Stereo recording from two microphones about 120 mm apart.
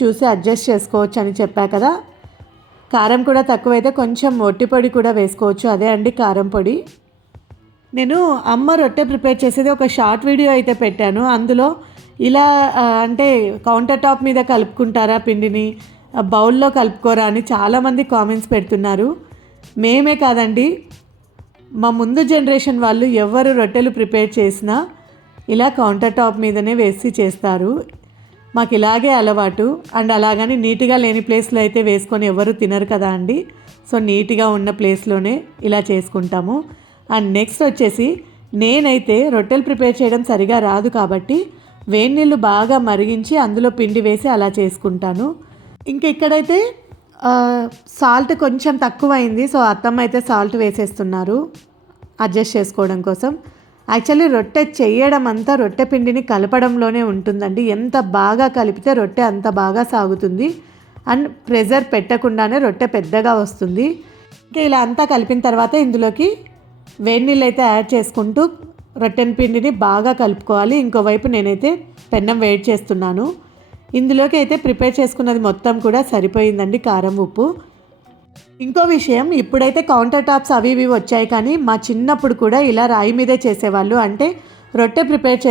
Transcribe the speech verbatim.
చూసి అడ్జస్ట్ చేసుకోవచ్చు అని చెప్పా కదా. కారం కూడా తక్కువైతే కొంచెం ఒట్టి పొడి కూడా వేసుకోవచ్చు, అదే అండి కారం పొడి. నేను అమ్మ రొట్టె ప్రిపేర్ చేసేది ఒక షార్ట్ వీడియో అయితే పెట్టాను. అందులో ఇలా అంటే కౌంటర్ టాప్ మీద కలుపుకుంటారా పిండిని, బౌల్లో కలుపుకోరా అని చాలామంది కామెంట్స్ పెడుతున్నారు. మేమే కాదండి, మా ముందు జనరేషన్ వాళ్ళు ఎవరు రొట్టెలు ప్రిపేర్ చేసినా ఇలా కౌంటర్ టాప్ మీదనే వేసి చేస్తారు. మాకు ఇలాగే అలవాటు. అండ్ అలాగని నీట్గా లేని ప్లేస్లో అయితే వేసుకొని ఎవరు తినరు కదా అండి. సో నీట్గా ఉన్న ప్లేస్లోనే ఇలా చేసుకుంటాము. అండ్ నెక్స్ట్ వచ్చేసి నేనైతే రొట్టెలు ప్రిపేర్ చేయడం సరిగా రాదు కాబట్టి వేడి నీళ్ళు బాగా మరిగించి అందులో పిండి వేసి అలా చేసుకుంటాను. ఇంకా ఇక్కడైతే సాల్ట్ కొంచెం తక్కువ అయింది, సో అత్తమ్మ అయితే సాల్ట్ వేసేస్తున్నారు అడ్జస్ట్ చేసుకోవడం కోసం. యాక్చువల్లీ రొట్టె చేయడం అంతా రొట్టె పిండిని కలపడంలోనే ఉంటుందండి. ఎంత బాగా కలిపితే రొట్టె అంత బాగా సాగుతుంది. అండ్ ప్రెజర్ పెట్టకుండానే రొట్టె పెద్దగా వస్తుంది. ఇంకా ఇలా అంతా కలిపిన తర్వాత ఇందులోకి వేడి నీళ్ళు అయితే యాడ్ చేసుకుంటూ రొట్టె పిండిని బాగా కలుపుకోవాలి. ఇంకోవైపు నేనైతే పెన్నం వేడి చేస్తున్నాను. ఇందులోకి అయితే ప్రిపేర్ చేసుకున్నది మొత్తం కూడా సరిపోయిందండి కారం ఉప్పు. ఇంకో విషయం, ఇప్పుడైతే కౌంటర్ టాప్స్ అవి ఇవి వచ్చాయి, కానీ మా చిన్నప్పుడు కూడా ఇలా రాయి మీదే చేసేవాళ్ళు. అంటే రొట్టె ప్రిపేర్ చే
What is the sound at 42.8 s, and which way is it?
A woman's voice, 45° right (ahead or behind).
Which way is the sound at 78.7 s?
60° right (ahead or behind).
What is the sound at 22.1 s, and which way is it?
A woman's voice, 50° right (ahead or behind).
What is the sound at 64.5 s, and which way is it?
A woman's voice, 55° right (ahead or behind).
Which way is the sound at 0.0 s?
40° right (ahead or behind).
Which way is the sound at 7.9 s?
65° right (ahead or behind).